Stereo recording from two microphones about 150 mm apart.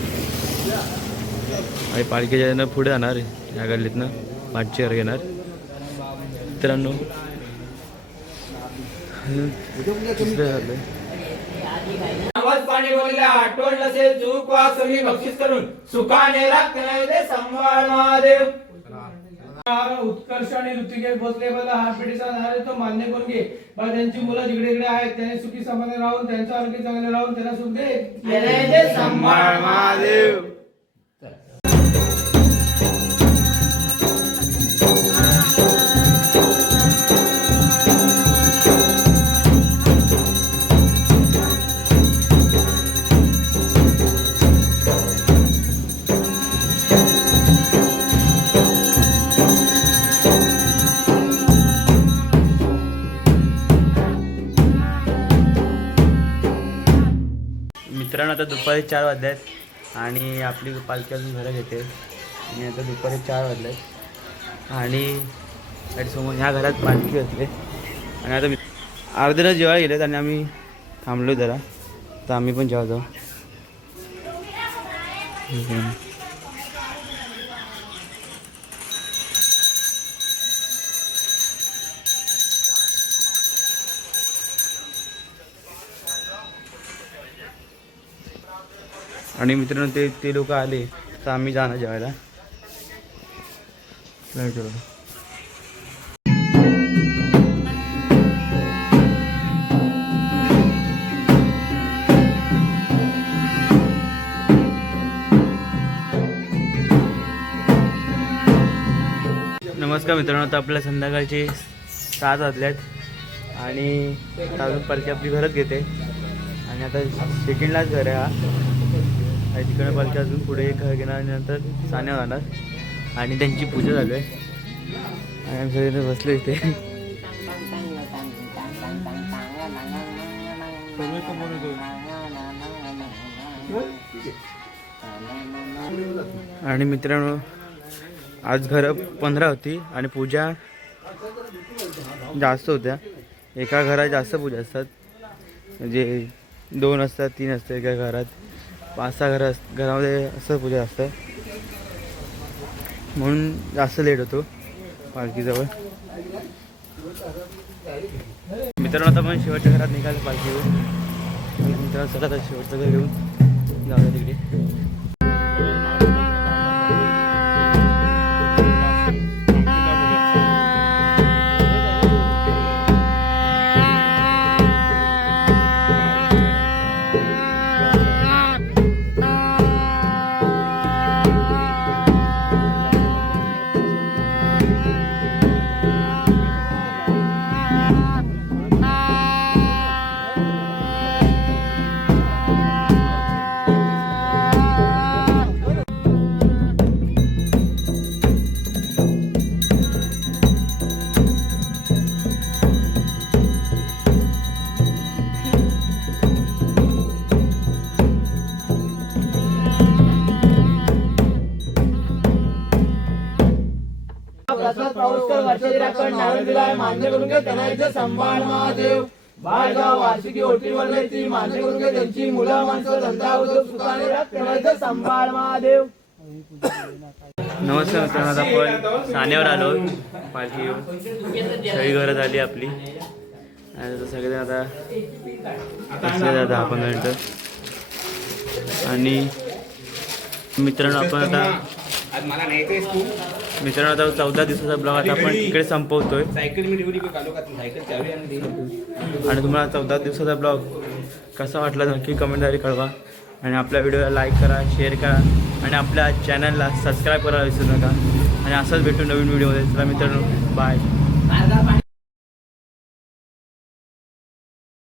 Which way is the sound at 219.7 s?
30° left (ahead or behind).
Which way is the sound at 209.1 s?
45° left (ahead or behind).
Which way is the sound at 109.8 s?
5° right (ahead or behind).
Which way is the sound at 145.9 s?
20° right (ahead or behind).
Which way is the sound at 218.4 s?
35° left (ahead or behind).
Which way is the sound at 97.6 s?
40° right (ahead or behind).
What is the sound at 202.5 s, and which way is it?
Music, 45° left (ahead or behind).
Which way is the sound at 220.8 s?
30° left (ahead or behind).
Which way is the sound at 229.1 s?
Centre (ahead or behind).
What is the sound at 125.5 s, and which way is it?
Speech, 20° right (ahead or behind).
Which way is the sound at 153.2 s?
15° right (ahead or behind).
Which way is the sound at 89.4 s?
5° right (ahead or behind).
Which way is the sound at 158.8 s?
Centre (ahead or behind).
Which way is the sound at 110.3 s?
5° right (ahead or behind).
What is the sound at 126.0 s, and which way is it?
Speech, 5° right (ahead or behind).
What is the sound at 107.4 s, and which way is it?
Music, 30° right (ahead or behind).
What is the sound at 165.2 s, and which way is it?
Music, 70° left (ahead or behind).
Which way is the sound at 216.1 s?
30° left (ahead or behind).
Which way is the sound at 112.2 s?
15° right (ahead or behind).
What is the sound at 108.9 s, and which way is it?
Music, 15° right (ahead or behind).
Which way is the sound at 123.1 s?
5° right (ahead or behind).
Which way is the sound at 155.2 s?
15° right (ahead or behind).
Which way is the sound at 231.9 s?
5° left (ahead or behind).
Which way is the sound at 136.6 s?
10° right (ahead or behind).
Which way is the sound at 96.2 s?
40° right (ahead or behind).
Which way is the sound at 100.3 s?
40° right (ahead or behind).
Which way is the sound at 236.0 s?
5° right (ahead or behind).